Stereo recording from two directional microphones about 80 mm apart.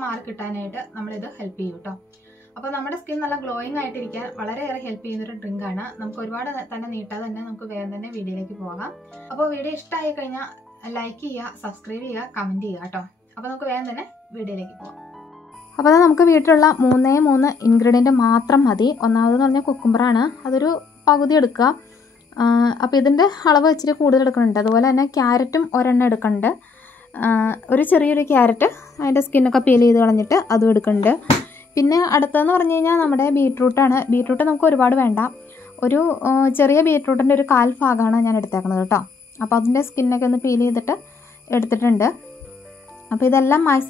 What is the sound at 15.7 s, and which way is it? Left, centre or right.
A child's voice, left.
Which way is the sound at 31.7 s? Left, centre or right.
Left.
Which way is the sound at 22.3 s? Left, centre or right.
Left.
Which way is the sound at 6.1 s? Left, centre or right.
Left.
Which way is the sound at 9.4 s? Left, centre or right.
Left.